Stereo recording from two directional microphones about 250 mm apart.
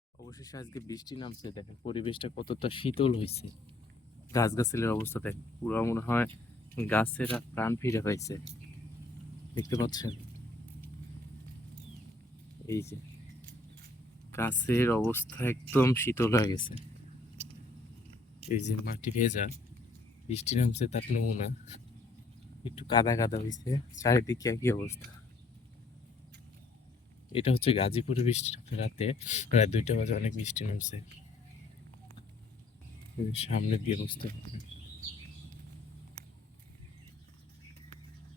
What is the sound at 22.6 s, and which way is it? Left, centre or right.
Speech, centre.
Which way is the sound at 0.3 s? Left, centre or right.
Centre.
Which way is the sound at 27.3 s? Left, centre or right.
Left.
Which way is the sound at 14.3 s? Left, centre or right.
Centre.